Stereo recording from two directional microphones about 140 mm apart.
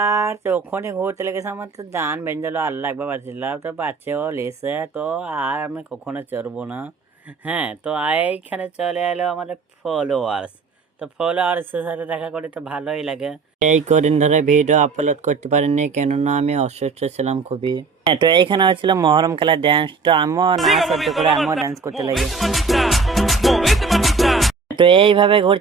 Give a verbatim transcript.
আর তো ওখানে ঘুরতে লেগেছে আমার তো জান বেঞ্জলো আল্লাহ একবার পাচ্ছিলাম তো বাচ্চাও লেসে তো আর আমি কখনো চড়বো না। হ্যাঁ তো এইখানে চলে এলো আমাদের ফলোয়ার্স, তো ফলোয়ার্সের সাথে দেখা করে তো ভালোই লাগে। এই কদিন ধরে ভিডিও আপলোড করতে পারিনি কেননা আমি অসুস্থ ছিলাম খুবই। হ্যাঁ তো এইখানে হচ্ছিল মহরম খেলা ড্যান্স, তো আমিও না সহ্য করে আমিও ড্যান্স করতে লাগে। তো এইভাবে ঘুরতে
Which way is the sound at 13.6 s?
60° right (ahead or behind).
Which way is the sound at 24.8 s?
35° right (ahead or behind).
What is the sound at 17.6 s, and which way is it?
Speech, 35° right (ahead or behind).